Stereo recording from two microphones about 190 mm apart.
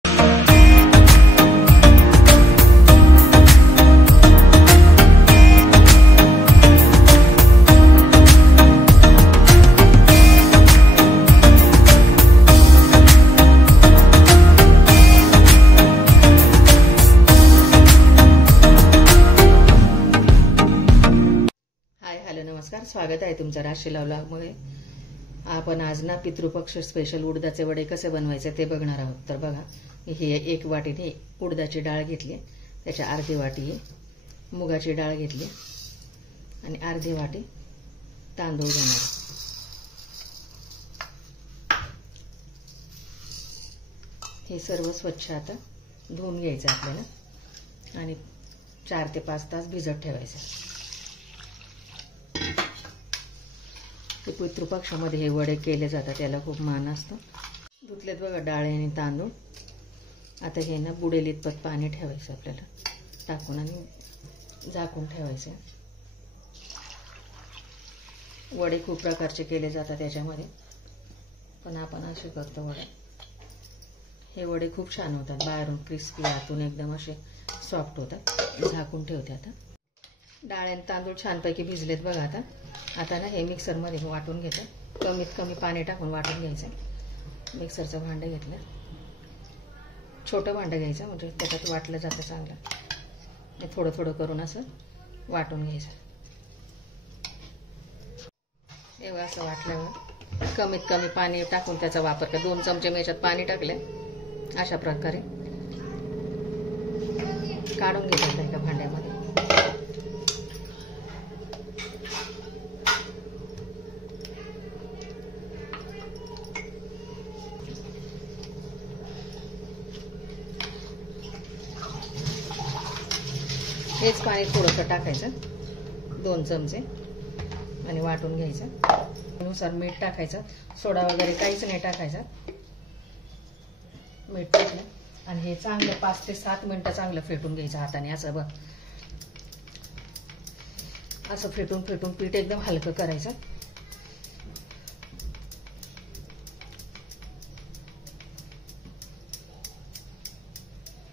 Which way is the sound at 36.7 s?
50° left (ahead or behind).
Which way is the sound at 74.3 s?
65° left (ahead or behind).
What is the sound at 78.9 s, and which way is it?
Speech, 50° left (ahead or behind).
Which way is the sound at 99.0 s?
65° left (ahead or behind).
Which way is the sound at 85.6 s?
55° left (ahead or behind).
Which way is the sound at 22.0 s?
60° left (ahead or behind).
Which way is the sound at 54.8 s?
55° left (ahead or behind).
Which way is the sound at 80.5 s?
60° left (ahead or behind).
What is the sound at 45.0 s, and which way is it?
Speech, 50° left (ahead or behind).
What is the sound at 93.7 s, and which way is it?
Speech, 55° left (ahead or behind).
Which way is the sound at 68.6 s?
65° left (ahead or behind).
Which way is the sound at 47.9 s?
60° left (ahead or behind).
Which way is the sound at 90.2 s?
55° left (ahead or behind).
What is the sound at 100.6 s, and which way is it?
Speech, 60° left (ahead or behind).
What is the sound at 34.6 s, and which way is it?
Speech, 55° left (ahead or behind).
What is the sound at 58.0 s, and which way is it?
Speech, 60° left (ahead or behind).